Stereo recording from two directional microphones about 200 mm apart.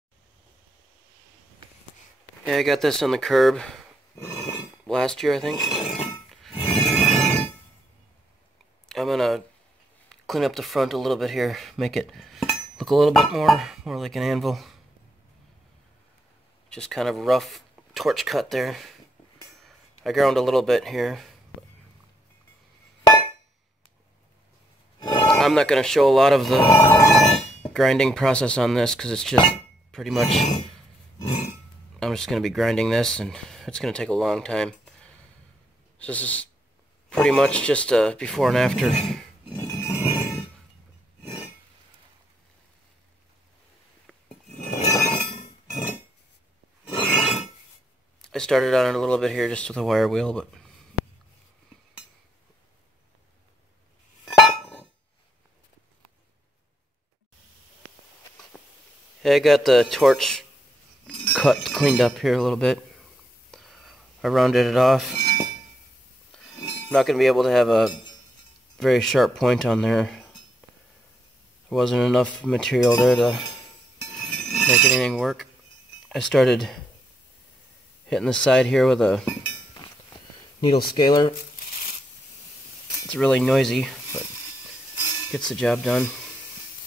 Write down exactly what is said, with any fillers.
Yeah, I got this on the curb last year, I think. I'm gonna clean up the front a little bit here, make it look a little bit more, more like an anvil. Just kind of rough torch cut there. I ground a little bit here. I'm not going to show a lot of the grinding process on this because it's just pretty much, I'm just going to be grinding this and it's going to take a long time. So this is pretty much just a before and after. I started on it a little bit here just with a wire wheel, but yeah, I got the torch cut cleaned up here a little bit. I rounded it off. I'm not going to be able to have a very sharp point on there. There wasn't enough material there to make anything work. I started hitting the side here with a needle scaler. It's really noisy, but gets the job done.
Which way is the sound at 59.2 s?
Centre (ahead or behind).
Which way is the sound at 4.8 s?
5° left (ahead or behind).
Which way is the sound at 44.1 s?
Centre (ahead or behind).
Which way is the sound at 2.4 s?
Centre (ahead or behind).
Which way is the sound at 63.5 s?
Centre (ahead or behind).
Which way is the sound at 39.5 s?
15° left (ahead or behind).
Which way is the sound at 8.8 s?
Centre (ahead or behind).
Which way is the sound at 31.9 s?
Centre (ahead or behind).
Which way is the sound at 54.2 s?
Centre (ahead or behind).